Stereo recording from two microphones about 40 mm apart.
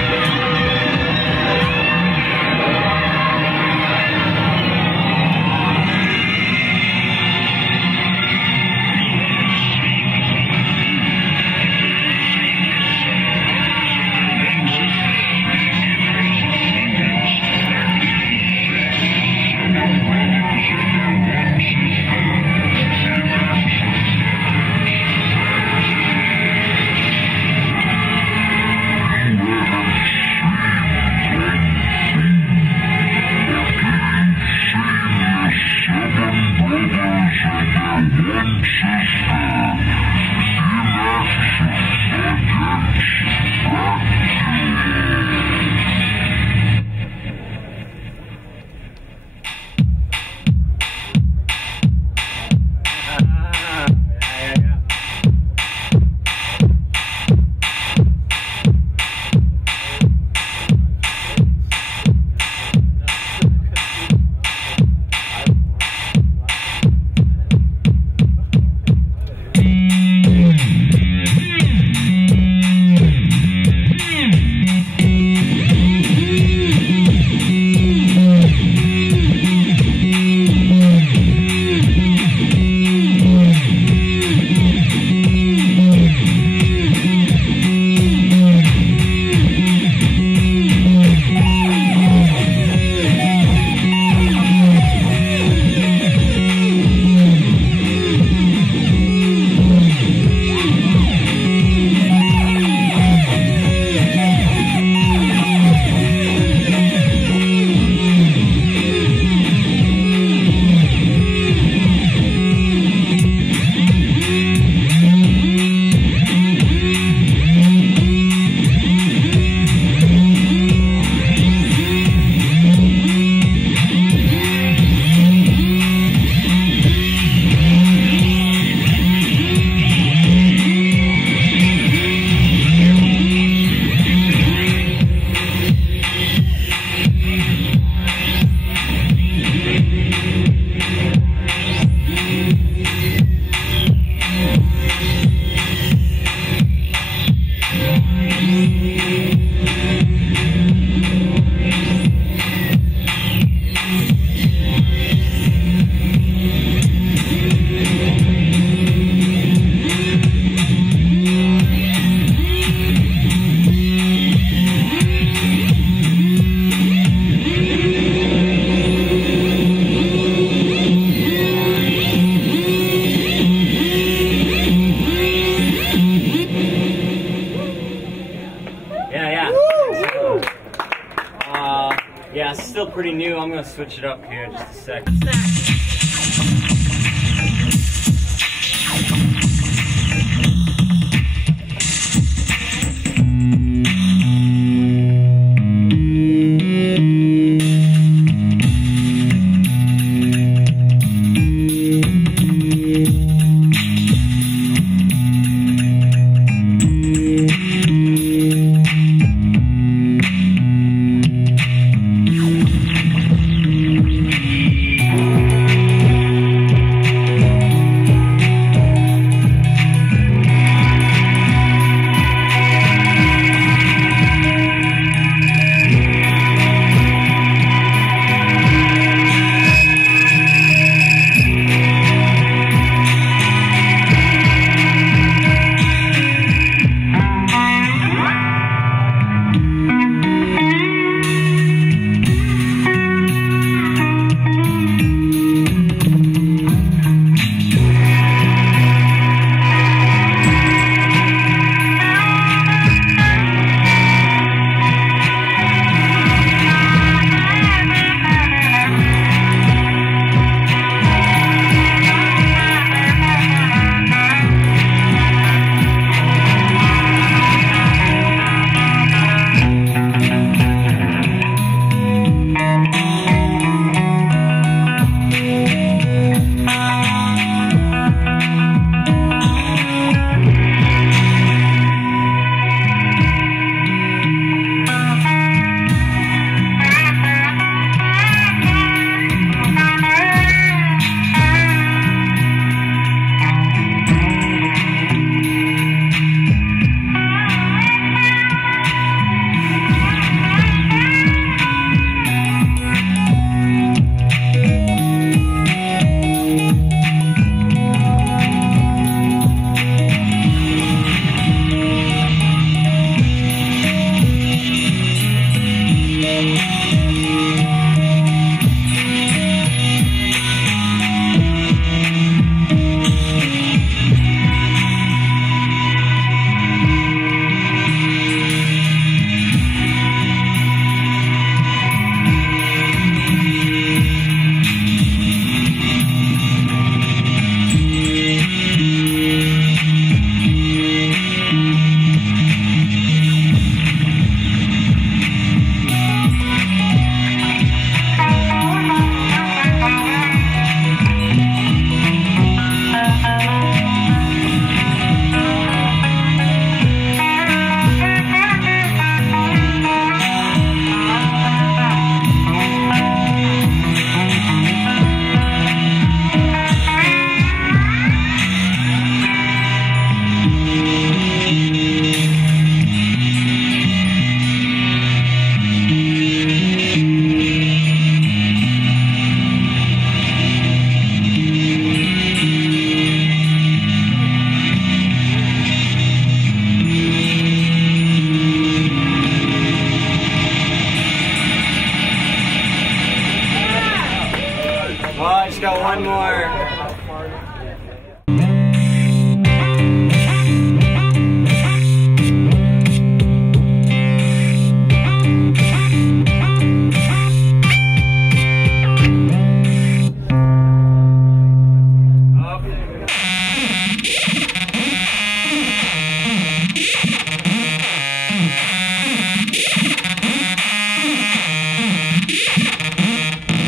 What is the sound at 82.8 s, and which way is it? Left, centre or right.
Music, left.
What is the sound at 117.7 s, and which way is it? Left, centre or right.
Music, left.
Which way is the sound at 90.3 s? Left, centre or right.
Left.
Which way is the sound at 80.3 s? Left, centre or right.
Left.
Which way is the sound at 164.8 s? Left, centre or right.
Centre.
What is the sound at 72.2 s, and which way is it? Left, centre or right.
Music, left.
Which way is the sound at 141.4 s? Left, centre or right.
Left.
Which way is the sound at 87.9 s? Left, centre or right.
Left.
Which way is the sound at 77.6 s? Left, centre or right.
Left.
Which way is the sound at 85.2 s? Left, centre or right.
Left.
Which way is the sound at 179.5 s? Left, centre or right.
Right.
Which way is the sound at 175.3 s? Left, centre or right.
Left.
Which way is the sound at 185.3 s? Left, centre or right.
Centre.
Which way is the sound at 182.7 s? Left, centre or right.
Centre.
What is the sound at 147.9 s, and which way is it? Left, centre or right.
Music, centre.